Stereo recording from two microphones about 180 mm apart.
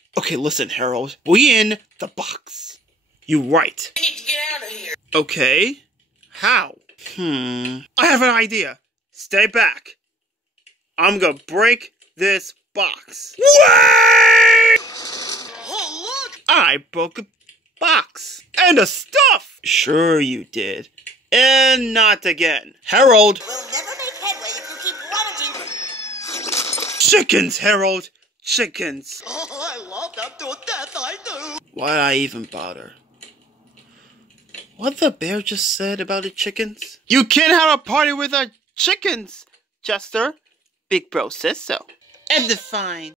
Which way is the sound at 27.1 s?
Centre (ahead or behind).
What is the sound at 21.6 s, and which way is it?
Speech, centre (ahead or behind).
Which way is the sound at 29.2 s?
5° right (ahead or behind).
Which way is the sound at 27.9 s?
65° right (ahead or behind).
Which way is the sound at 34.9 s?
Centre (ahead or behind).